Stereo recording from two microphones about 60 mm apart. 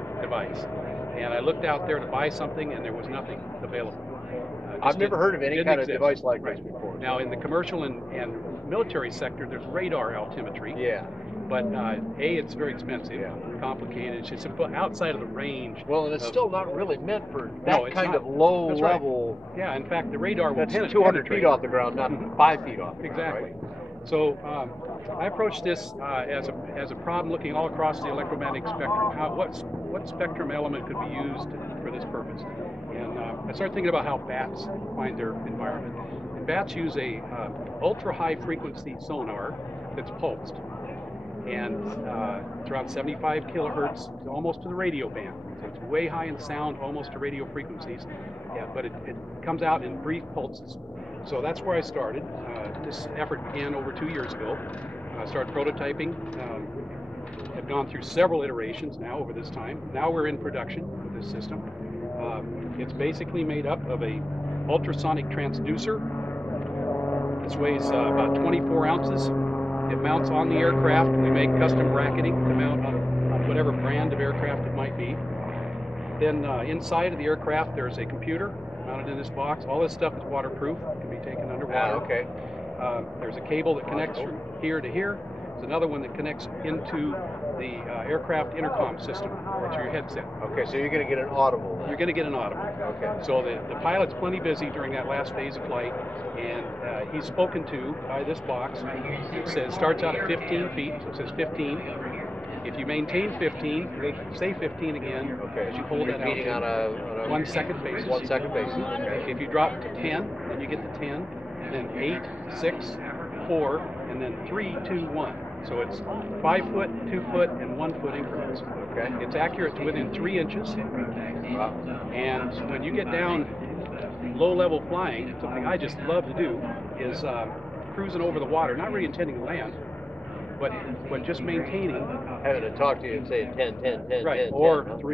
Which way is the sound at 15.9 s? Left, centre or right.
Centre.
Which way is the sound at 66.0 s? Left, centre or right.
Left.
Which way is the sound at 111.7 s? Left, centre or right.
Centre.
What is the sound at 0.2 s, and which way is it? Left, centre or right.
Vehicle, centre.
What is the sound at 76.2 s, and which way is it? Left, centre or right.
Speech, centre.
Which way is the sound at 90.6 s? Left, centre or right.
Centre.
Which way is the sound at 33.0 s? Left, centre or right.
Centre.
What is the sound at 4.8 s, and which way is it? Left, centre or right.
Speech, centre.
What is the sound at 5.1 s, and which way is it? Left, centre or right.
Speech, centre.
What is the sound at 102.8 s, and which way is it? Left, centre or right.
Speech, centre.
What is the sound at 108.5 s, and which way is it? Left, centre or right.
A man's voice, centre.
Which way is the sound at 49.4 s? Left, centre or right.
Centre.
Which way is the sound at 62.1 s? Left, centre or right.
Centre.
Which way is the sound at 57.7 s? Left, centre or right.
Centre.